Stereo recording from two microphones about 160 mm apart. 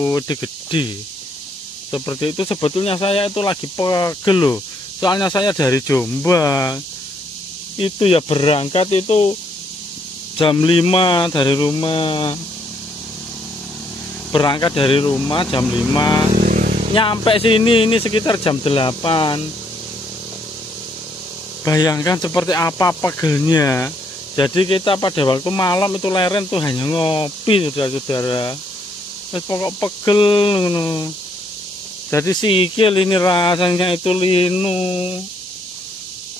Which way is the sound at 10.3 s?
30° left (ahead or behind).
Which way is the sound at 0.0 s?
25° left (ahead or behind).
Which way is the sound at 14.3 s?
30° left (ahead or behind).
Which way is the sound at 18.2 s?
25° left (ahead or behind).